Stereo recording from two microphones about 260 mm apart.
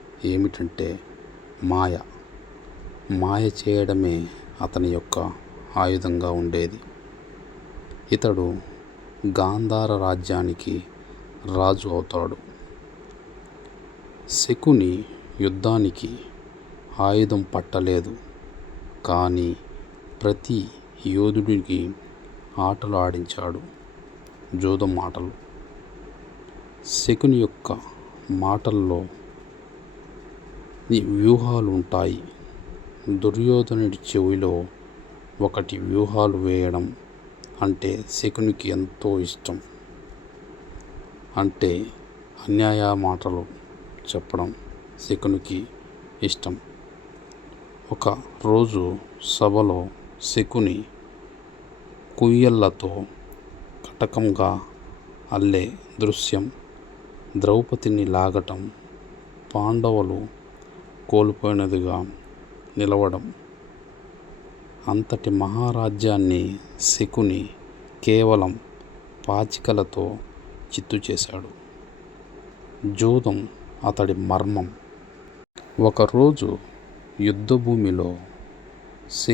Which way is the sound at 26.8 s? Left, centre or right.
Left.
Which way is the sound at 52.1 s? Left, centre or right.
Left.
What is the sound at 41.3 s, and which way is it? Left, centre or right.
Speech, centre.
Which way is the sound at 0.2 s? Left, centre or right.
Centre.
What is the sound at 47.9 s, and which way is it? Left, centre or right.
Speech, left.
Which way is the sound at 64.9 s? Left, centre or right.
Left.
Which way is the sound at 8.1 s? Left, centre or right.
Centre.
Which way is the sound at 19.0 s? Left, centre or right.
Centre.